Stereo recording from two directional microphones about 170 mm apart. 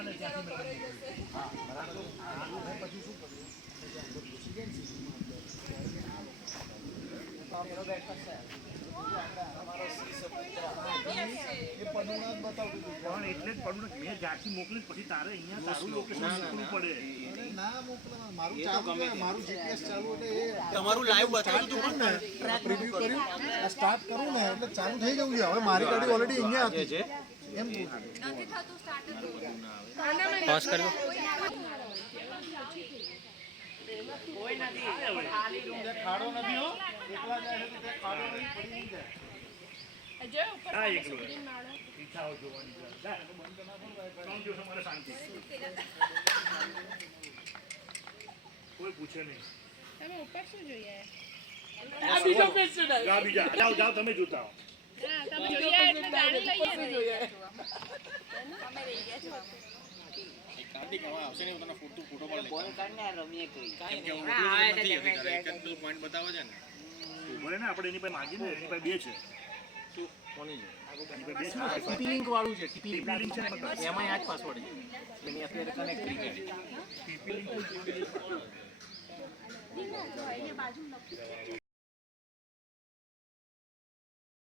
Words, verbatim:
મેં જ્યાંથી મોકલી પછી તારે અહીંયા તારું લોકેશન મૂકવું પડે. ના મોકલા મારું ચાલુ મારું જીપીએસ ચાલુ એટલે તમારું લાઈવ બતાવ્યું હતું ને પ્રિવ્યુ કર્યું સ્ટાર્ટ કરું ને એટલે ચાલુ થઈ જવું છે. હવે મારી ગાડી ઓલરેડી અહીંયા હતી છે એમ નથી થતું સ્ટાર્ટ પાસ કરી દો. કોઈ નથી ખાલી રૂમ છે ખાડો નથી હો એકલા જાય તો તે ખાડો નહીં પડી નહીં જાય. અજય ઉપર આ એકલો ઈચ્છાઓ જોવાની છે જા તો બંધ ના કરો ત્રણ દિવસ અમારે શાંતિ કોઈ પૂછે નહીં. તમે ઉપર શું જોઈએ આ બીજો પેસ્ટ છે જા બીજા જાઓ જાઓ તમે જોતા હો હા તમે જોઈએ એટલે જાણી લઈએ જોઈએ અમે રહી ગયા છો કાંડી કવા આવશે ને તને ફોટો ફોટો પર લે બોલ કાઢને આ રમીએ કોઈ કાઈ કે હા એટલે એક જ પોઈન્ટ બતાવો છે ને બોલે ને આપણે એની પાસે માંગીને એની પાસે બે છે શું કોની છે એની પાસે બે છે ટીપી લિંક વાળું છે ટીપી લિંક છે એમાં આ જ પાસવર્ડ છે એની અત્યારે કનેક્ટ કરી છે ટીપી લિંક દીના જો એને બાજુ લખી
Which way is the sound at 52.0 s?
45° right (ahead or behind).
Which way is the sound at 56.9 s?
15° right (ahead or behind).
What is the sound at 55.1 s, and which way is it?
Speech, 55° left (ahead or behind).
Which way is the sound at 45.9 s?
25° right (ahead or behind).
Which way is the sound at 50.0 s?
50° left (ahead or behind).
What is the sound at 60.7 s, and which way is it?
Speech, 40° left (ahead or behind).